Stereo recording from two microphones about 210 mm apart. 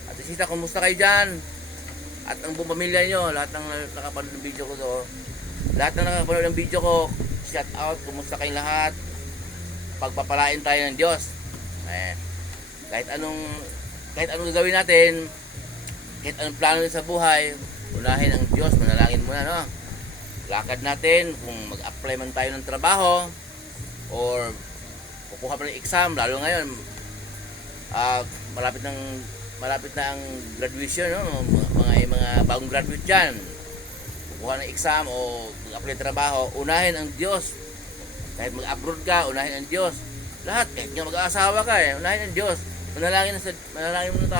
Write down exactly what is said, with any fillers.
Ate Sita, kumusta kayo dyan? At ang buong pamilya nyo, lahat ng nakapanood ng video ko to, lahat ng nakapanood ng video ko, shout out, kumusta kayong lahat? Pagpapalain tayo ng Diyos. Eh, kahit anong kahit anong gagawin natin, kahit anong plano sa buhay, unahin ang Diyos, manalangin muna, no? Lakad natin, kung mag-apply man tayo ng trabaho or kukuha pa ng exam, lalo ngayon uh, malapit ng malapit na ang graduation, no? mga mga bagong graduate dyan, kukuha ng exam o mag-apply ng trabaho, unahin ang Diyos. Kahit mag-abroad ka, unahin ang Diyos. Lahat, kahit nga mag-aasawa ka, eh, unahin ang Diyos. Manalangin, manalangin mo na tayo.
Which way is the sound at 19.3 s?
15° right (ahead or behind).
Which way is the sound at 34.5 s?
10° right (ahead or behind).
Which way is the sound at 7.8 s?
25° left (ahead or behind).